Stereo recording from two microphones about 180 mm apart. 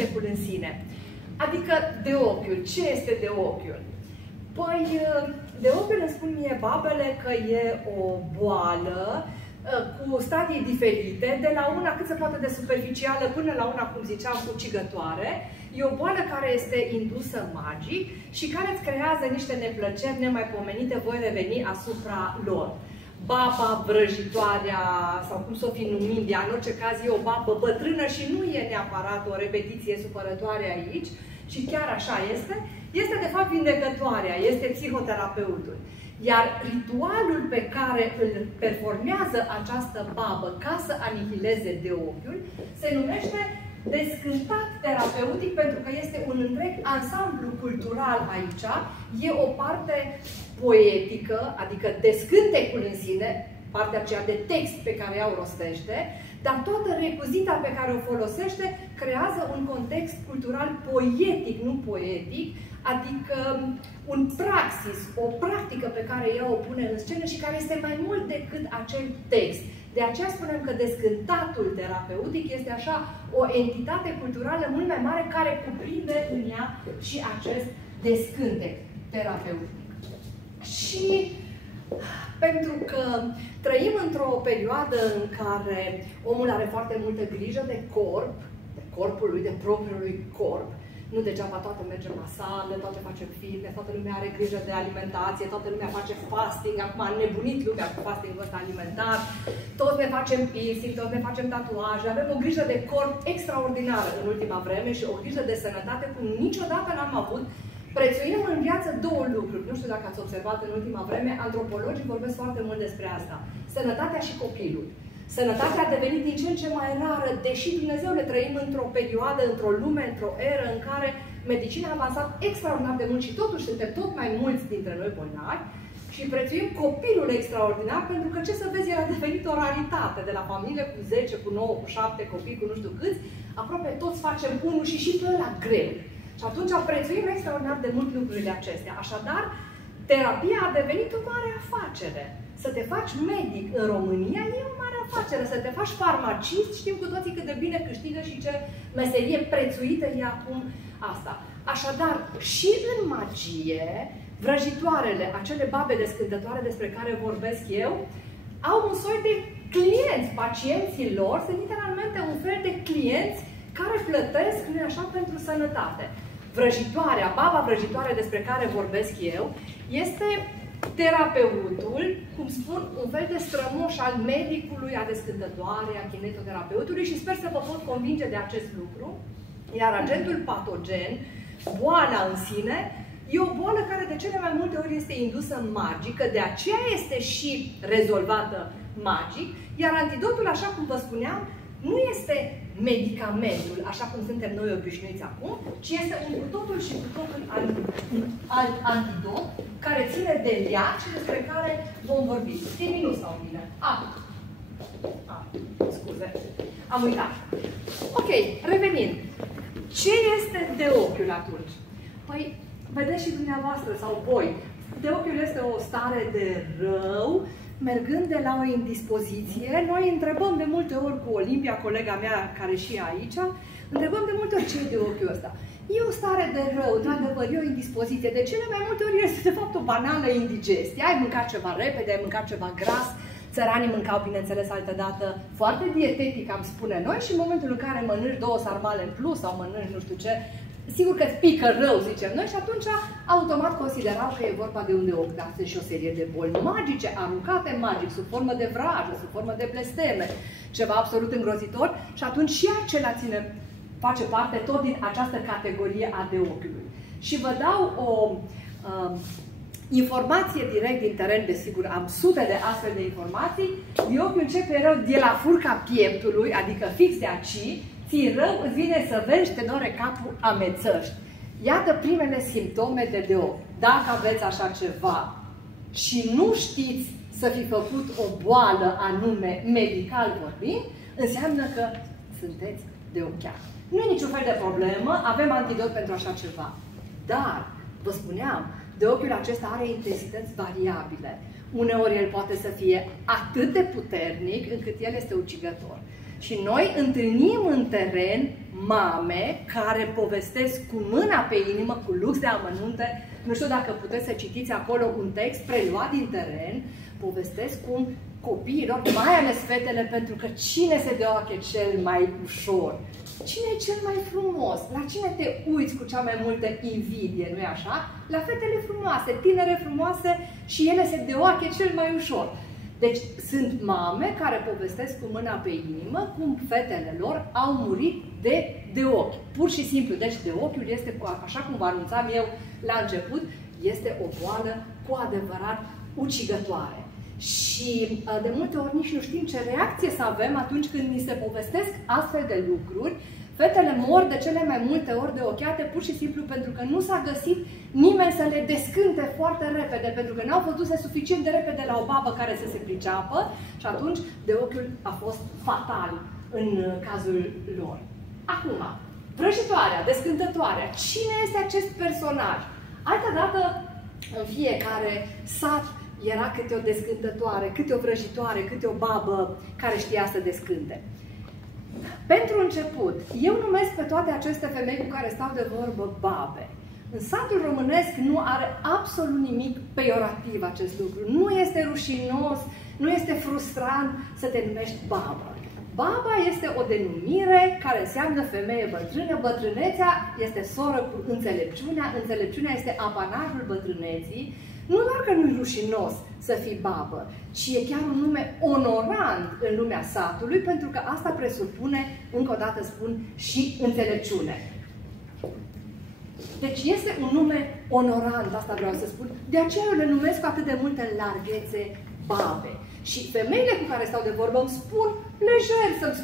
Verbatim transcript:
în sine. Adică de ochiul. Ce este de ochiul? Păi, de ochiul îmi spun mie babele că e o boală cu stadii diferite, de la una cât se poate de superficială până la una, cum ziceam, ucigătoare. E o boală care este indusă magic și care îți creează niște neplăceri nemaipomenite, voi reveni asupra lor. Baba vrăjitoarea, sau cum s-o fi numit, ea, în orice caz e o babă bătrână și nu e neapărat o repetiție supărătoare aici, și chiar așa este, este de fapt vindecătoarea, este psihoterapeutul. Iar ritualul pe care îl performează această babă ca să anihileze de ochiul se numește descântat terapeutic, pentru că este un întreg ansamblu cultural aici. E o parte poetică, adică descântecul în sine, partea aceea de text pe care ea o rostește, dar toată recuzita pe care o folosește creează un context cultural poetic, nu poetic, adică un praxis, o practică pe care ea o pune în scenă și care este mai mult decât acel text. De aceea spunem că descântatul terapeutic este așa o entitate culturală mult mai mare care cuprinde în ea și acest descântec terapeutic. Și pentru că trăim într-o perioadă în care omul are foarte multă grijă de corp, de corpul lui, de propriul lui corp. Nu degeaba toate mergem la sală, toate facem filme, toată lumea are grijă de alimentație, toată lumea face fasting, acum a nebunit lumea cu fastingul ăsta alimentar, toți ne facem piercing, toți ne facem tatuaje, avem o grijă de corp extraordinară în ultima vreme și o grijă de sănătate cum niciodată n-am avut. Prețuim în viață două lucruri. Nu știu dacă ați observat în ultima vreme, antropologii vorbesc foarte mult despre asta. Sănătatea și copilul. Sănătatea a devenit din ce în ce mai rară, deși Dumnezeu le trăim într-o perioadă, într-o lume, într-o eră în care medicina a avansat extraordinar de mult și totuși suntem tot mai mulți dintre noi bolnavi și prețuim copilul extraordinar pentru că, ce să vezi, el a devenit o raritate. De la familie cu zece, cu nouă, cu șapte copii, cu nu știu câți, aproape toți facem unul și și pe ăla greu. Și atunci prețuim extraordinar de mult lucrurile acestea. Așadar, terapia a devenit o mare afacere. Să te faci medic în România e o mare afacere. Să te faci farmacist, știm cu toții cât de bine câștigă și ce meserie prețuită e acum asta. Așadar, și în magie, vrăjitoarele, acele babe descântătoare despre care vorbesc eu, au un soi de clienți, pacienții lor, sunt literalmente un fel de clienți care plătesc, nu așa, pentru sănătate. Vrăjitoarea, baba vrăjitoare despre care vorbesc eu, este terapeutul, cum spun, un fel de strămoș al medicului, a descântătoarei, a kinetoterapeutului și sper să vă pot convinge de acest lucru. Iar agentul patogen, boala în sine, e o boală care de cele mai multe ori este indusă magică, de aceea este și rezolvată magic, iar antidotul, așa cum vă spuneam, nu este medicamentul, așa cum suntem noi obișnuiți acum, ci este un cu totul și cu totul alt, alt antidot care ține de leac și despre care vom vorbi. Timinus sau bine? A. A. Scuze. Am uitat. Ok, revenind. Ce este de ochiul atunci? Păi, vedeți și dumneavoastră, sau voi, de-ochiul este o stare de rău, mergând de la o indispoziție, noi întrebăm de multe ori cu Olimpia, colega mea, care și e aici, întrebăm de multe ori ce e de ochiul ăsta. E o stare de rău, într-adevăr, e o indispoziție. De cele mai multe ori este, de fapt, o banală indigestie. Ai mâncat ceva repede, ai mâncat ceva gras, țăranii mâncau, bineînțeles, altădată, foarte dietetic, am spune noi, și în momentul în care mănânci două sarmale în plus sau mănânci nu știu ce, sigur că îți pică rău, zicem noi, și atunci automat considerau că e vorba de un ochi, dar sunt și o serie de boli magice, aruncate magic, sub formă de vrajă, sub formă de blesteme, ceva absolut îngrozitor, și atunci și acela ține, face parte tot din această categorie a de ochiului. Și vă dau o uh, informație direct din teren, desigur, am sute de astfel de informații. De ochiul începe rău de la furca pieptului, adică fix de aici, ți-i rău, îți vine să vezi, te doare capul, amețăști. Iată primele simptome de de ochi. Dacă aveți așa ceva și nu știți să fi făcut o boală anume, medical vorbind, înseamnă că sunteți de ochiar. Nu e niciun fel de problemă, avem antidot pentru așa ceva. Dar, vă spuneam, de ochiul acesta are intensități variabile. Uneori el poate să fie atât de puternic încât el este ucigător. Și noi întâlnim în teren mame care povestesc cu mâna pe inimă, cu lux de amănunte. Nu știu dacă puteți să citiți acolo un text preluat din teren. Povestesc cum copiilor, mai ales fetele, pentru că cine se deoache cel mai ușor? Cine e cel mai frumos? La cine te uiți cu cea mai multă invidie, nu-i așa? La fetele frumoase, tinere frumoase, și ele se deoache cel mai ușor. Deci sunt mame care povestesc cu mâna pe inimă cum fetele lor au murit de, de ochi. Pur și simplu. Deci de ochiul este, așa cum vă anunțam eu la început, este o boală cu adevărat ucigătoare. Și de multe ori nici nu știm ce reacție să avem atunci când ni se povestesc astfel de lucruri. Fetele mor de cele mai multe ori de ochiate pur și simplu pentru că nu s-a găsit nimeni să le descânte foarte repede, pentru că n-au fost duse suficient de repede la o babă care să se priceapă și atunci de ochiul a fost fatal în cazul lor. Acum, vrăjitoarea, descântătoarea. Cine este acest personaj? Altădată, în fiecare sat era câte o descântătoare, câte o vrăjitoare, câte o babă care știa să descânte. Pentru început, eu numesc pe toate aceste femei cu care stau de vorbă babe. În satul românesc nu are absolut nimic peiorativ acest lucru. Nu este rușinos, nu este frustrant să te numești babă. Baba este o denumire care înseamnă femeie bătrână. Bătrânețea este soră cu înțelepciunea. Înțelepciunea este apanajul bătrâneții. Nu doar că nu-i rușinos să fii babă, ci e chiar un nume onorant în lumea satului, pentru că asta presupune, încă o dată spun, și înțelepciune. Deci este un nume onorant, asta vreau să spun. De aceea eu le numesc cu atât de multe larghețe babe. Și femeile cu care stau de vorbă îmi spun lejer să-mi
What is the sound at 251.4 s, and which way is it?
A woman's voice, 20° right (ahead or behind).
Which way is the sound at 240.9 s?
25° right (ahead or behind).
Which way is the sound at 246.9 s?
15° right (ahead or behind).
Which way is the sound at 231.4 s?
15° right (ahead or behind).